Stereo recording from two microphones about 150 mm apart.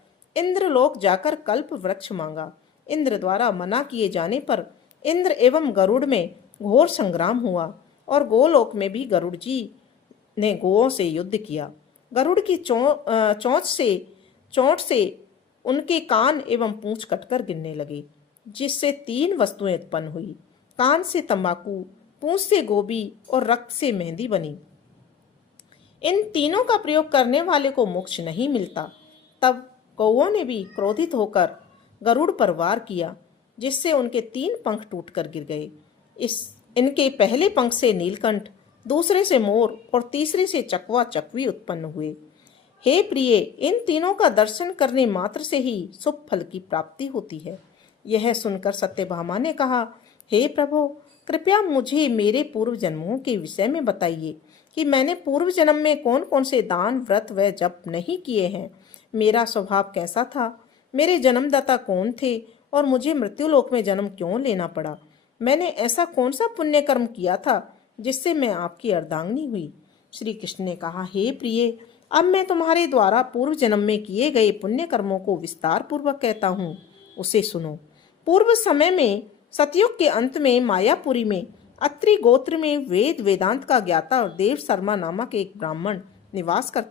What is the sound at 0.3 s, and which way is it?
Speech, 40° left (ahead or behind).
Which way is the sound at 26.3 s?
35° left (ahead or behind).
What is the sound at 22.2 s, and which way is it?
A woman's voice, 35° left (ahead or behind).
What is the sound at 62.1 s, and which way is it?
Speech, 40° left (ahead or behind).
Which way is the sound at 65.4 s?
40° left (ahead or behind).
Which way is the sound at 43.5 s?
35° left (ahead or behind).